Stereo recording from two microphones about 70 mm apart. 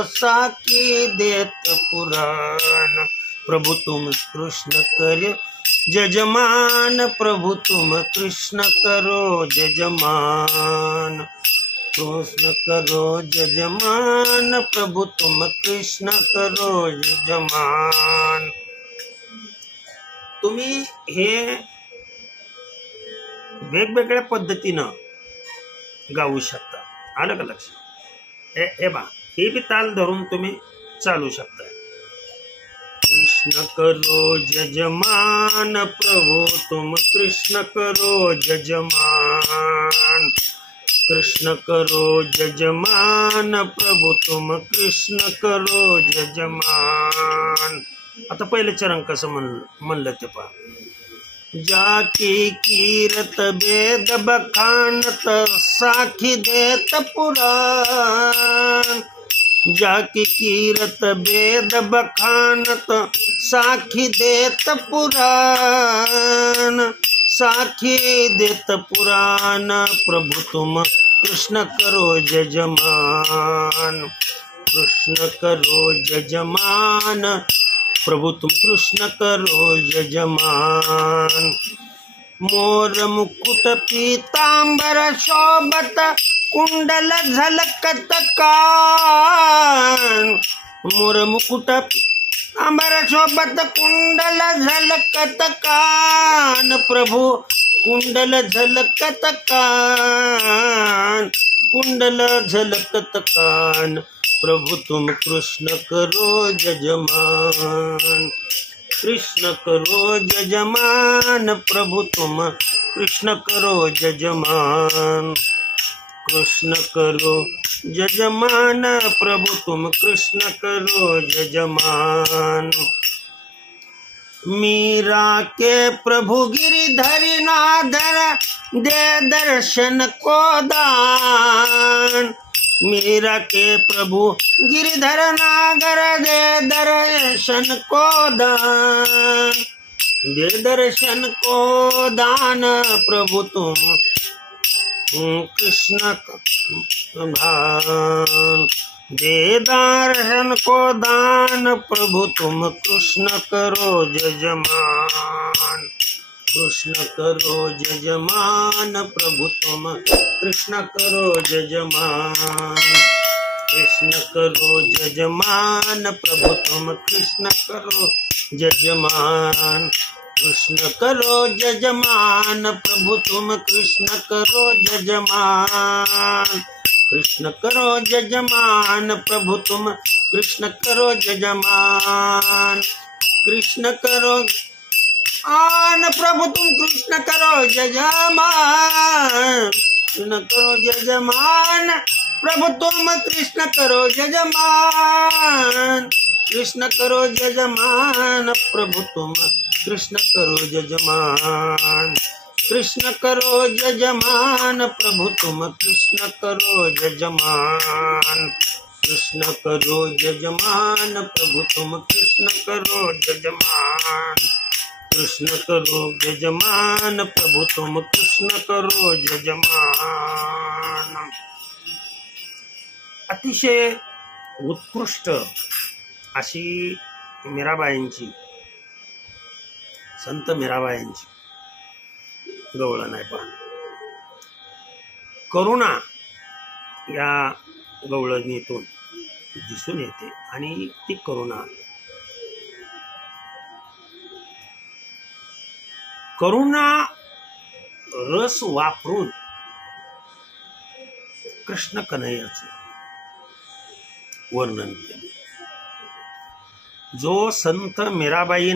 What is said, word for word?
साकी देत पुराण। प्रभु तुम कृष्ण करो जजमान, प्रभु तुम कृष्ण करो जजमान, कृष्ण करो जजमान, प्रभु तुम कृष्ण करो जजमान। तुम्ही हे वेगवेगळ्या पद्धतीनं गाऊ शकता। आलं का लक्षात? हे हे बा हे बी ताल धरून तुम्ही चालू शकता। कृष्ण करो जजमान, प्रभु तुम कृष्ण करो जजमान, कृष्ण करो जजमान, प्रभु तुम कृष्ण करो जजमान। आता पहिले चरण कसं म्हणलं म्हणलं ते पहा। जाकी कीरत वेद बखानत साखी देत पुराण, जाकी कीरत वेद बखानत साखी देत पुराण, साखी देत पुराण, प्रभु तुम कृष्ण करो जजमान, कृष्ण करो जजमान, प्रभु तुम कृष्ण करो जजमान। मोर मुकुट पीतांबर शोभत कुंडल झलकत कान, मोर मुकुट अंबर शोभत कुंडल झलकत कान, प्रभु कुंडल झलकत कान, कुंडल झलकत कान, प्रभु तुम कृष्ण करो जजमान, कृष्ण करो जजमान, प्रभु तुम कृष्ण करो जजमान, कृष्ण करो जजमान, प्रभु तुम कृष्ण करो जजमान। मीरा के प्रभु गिरिधरी नाधर दे दर्शन को दान, मीरा के प्रभु गिरिधर नागर दे दर्शन को दान, दे दर्शन को दान, प्रभु तुम कृष्ण दान, दे दर्शन को दान, प्रभु तुम कृष्ण करो जजमान, कृष्ण करो जजमान, प्रभु तुम कृष्ण करो जजमान, कृष्ण करो जजमान, प्रभु तुम कृष्ण करो जजमान, कृष्ण करो जजमान, प्रभु तुम कृष्ण करो जजमान, कृष्ण करो जजमान, प्रभु तुम कृष्ण करो जजमान, कृष्ण करो आन प्रभु तुम कृष्ण करो जजमान, कृष्ण करो जजमान, प्रभु तुम कृष्ण करो जजमान, कृष्ण करो जजमान, प्रभु तुम कृष्ण करो जजमान, कृष्ण करो जजमान, प्रभु तुम कृष्ण करो जजमान, कृष्ण करो जजमान, प्रभु तुम कृष्ण करो जजमान, कृष्ण करो जजमान, प्रभु तुम कृष्ण करो जजमान। अतिशय उत्कृष्ट अशी मीराबाईंची, संत मीराबाईंची गवळण आहे पण करुणा या गवळणीतून दिसून येते आणि ती करुणा करुणा रस वापरून कृष्ण कन्हैयाचं वर्णन केले। जो संत मीराबाई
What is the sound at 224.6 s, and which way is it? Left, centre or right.
Speech, left.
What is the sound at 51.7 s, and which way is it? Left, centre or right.
Bicycle bell, centre.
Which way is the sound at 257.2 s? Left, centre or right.
Centre.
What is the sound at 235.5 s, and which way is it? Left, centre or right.
Speech, right.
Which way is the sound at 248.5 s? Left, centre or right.
Left.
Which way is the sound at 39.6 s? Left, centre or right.
Centre.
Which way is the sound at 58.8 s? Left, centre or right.
Centre.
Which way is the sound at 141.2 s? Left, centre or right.
Centre.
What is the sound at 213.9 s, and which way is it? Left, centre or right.
Speech, centre.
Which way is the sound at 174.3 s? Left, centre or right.
Right.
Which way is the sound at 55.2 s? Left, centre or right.
Centre.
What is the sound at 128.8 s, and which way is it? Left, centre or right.
Music, centre.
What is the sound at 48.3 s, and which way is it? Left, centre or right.
Speech, right.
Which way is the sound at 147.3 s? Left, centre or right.
Centre.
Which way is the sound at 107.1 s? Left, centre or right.
Right.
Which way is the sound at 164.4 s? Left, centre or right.
Centre.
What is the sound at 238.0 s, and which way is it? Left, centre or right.
Speech, left.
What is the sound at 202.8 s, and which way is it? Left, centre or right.
Speech, centre.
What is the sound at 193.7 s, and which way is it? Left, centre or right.
Speech, centre.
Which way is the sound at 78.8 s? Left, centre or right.
Centre.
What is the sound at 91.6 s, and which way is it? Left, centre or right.
Music, centre.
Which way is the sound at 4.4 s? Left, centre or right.
Centre.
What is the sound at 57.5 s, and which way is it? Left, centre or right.
Music, right.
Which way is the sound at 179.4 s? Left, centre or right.
Right.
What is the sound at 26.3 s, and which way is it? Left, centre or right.
Music, centre.